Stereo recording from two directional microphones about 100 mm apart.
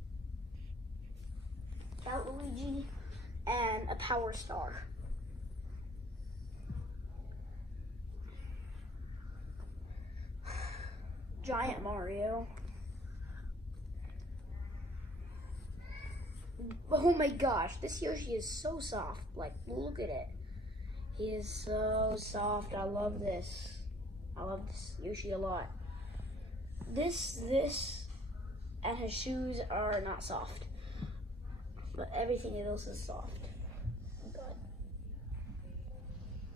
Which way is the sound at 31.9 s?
90° right.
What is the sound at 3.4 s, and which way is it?
A woman's voice, 55° right (ahead or behind).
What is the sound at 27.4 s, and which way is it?
A woman's voice, 80° right.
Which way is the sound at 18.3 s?
40° right (ahead or behind).